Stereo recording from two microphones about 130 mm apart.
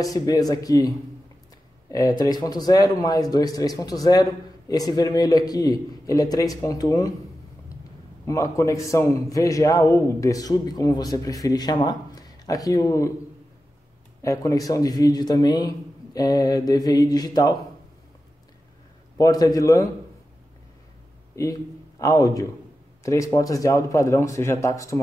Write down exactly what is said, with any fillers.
U S Bs aqui é três ponto zero mais dois três ponto zero. Esse vermelho aqui ele é três ponto um, uma conexão V G A ou D-Sub, como você preferir chamar. Aqui o é, conexão de vídeo também, é, D V I digital, porta de LAN e áudio, três portas de áudio padrão, você já está acostumado.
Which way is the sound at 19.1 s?
30° left (ahead or behind).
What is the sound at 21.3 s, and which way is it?
A man's voice, 25° left (ahead or behind).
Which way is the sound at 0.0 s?
30° left (ahead or behind).